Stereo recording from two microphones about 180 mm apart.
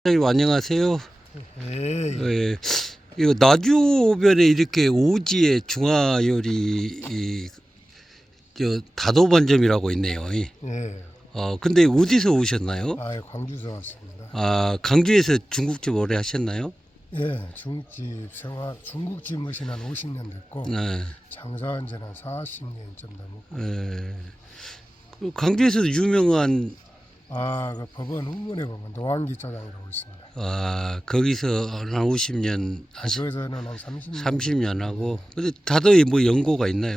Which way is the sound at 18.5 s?
25° left (ahead or behind).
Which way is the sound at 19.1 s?
15° left (ahead or behind).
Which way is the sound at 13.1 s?
25° left (ahead or behind).